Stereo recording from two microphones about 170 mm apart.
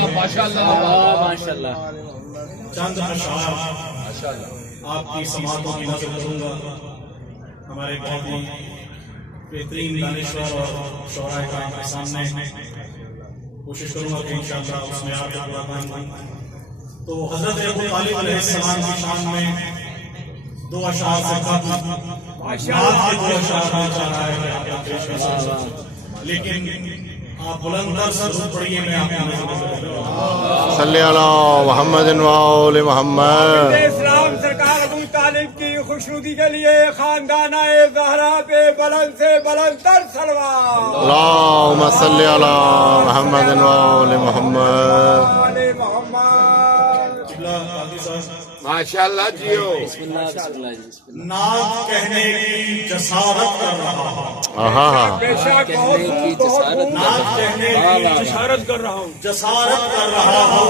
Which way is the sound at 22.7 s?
70° right (ahead or behind).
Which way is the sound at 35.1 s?
70° right (ahead or behind).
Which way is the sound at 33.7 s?
65° right (ahead or behind).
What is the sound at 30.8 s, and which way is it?
Mantra, 5° right (ahead or behind).